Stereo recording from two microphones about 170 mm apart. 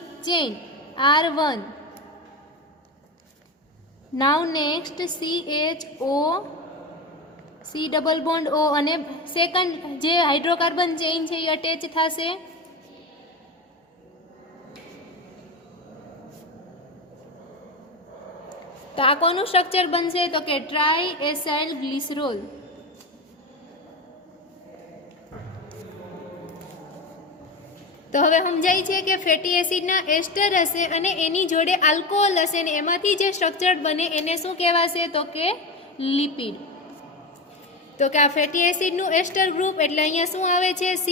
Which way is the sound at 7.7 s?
25° left (ahead or behind).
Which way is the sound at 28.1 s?
45° left (ahead or behind).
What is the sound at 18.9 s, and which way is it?
A woman's voice, 30° left (ahead or behind).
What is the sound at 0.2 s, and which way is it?
A woman's voice, 25° left (ahead or behind).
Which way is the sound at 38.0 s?
45° left (ahead or behind).